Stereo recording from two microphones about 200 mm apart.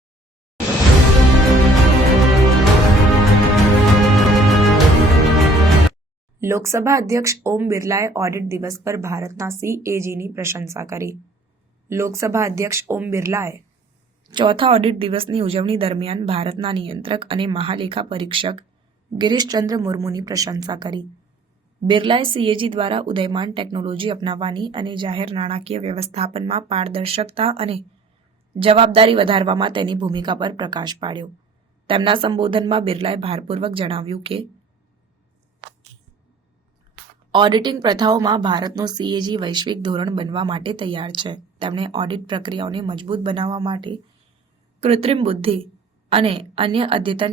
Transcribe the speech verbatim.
લોકસભા અધ્યક્ષ ઓમ બિરલાએ ઓડિટ દિવસ પર ભારતના સીએજીની પ્રશંસા કરી. લોકસભા અધ્યક્ષ ઓમ બિરલાએ ચોથા ઓડિટ દિવસની ઉજવણી દરમિયાન ભારતના નિયંત્રક અને મહાલેખા પરીક્ષક ગિરીશચંદ્ર મુર્મુની પ્રશંસા કરી. બિરલાએ સીએજી દ્વારા ઉદયમાન ટેકનોલોજી અપનાવવાની અને જાહેર નાણાકીય વ્યવસ્થાપનમાં પારદર્શકતા અને જવાબદારી વધારવામાં તેની ભૂમિકા પર પ્રકાશ પાડ્યો. તેમના સંબોધનમાં બિરલાએ ભારપૂર્વક જણાવ્યું કે ઓડિટિંગ પ્રથાઓમાં ભારતનો સીએજી વૈશ્વિક ધોરણ બનવા માટે તૈયાર છે. તેમણે ઓડિટ પ્રક્રિયાઓને મજબૂત બનાવવા માટે કૃત્રિમ બુદ્ધિ અને અન્ય અદ્યતન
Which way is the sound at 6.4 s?
15° right (ahead or behind).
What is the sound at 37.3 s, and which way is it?
A woman's voice, 25° right (ahead or behind).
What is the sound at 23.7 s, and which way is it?
A woman's voice, 25° right (ahead or behind).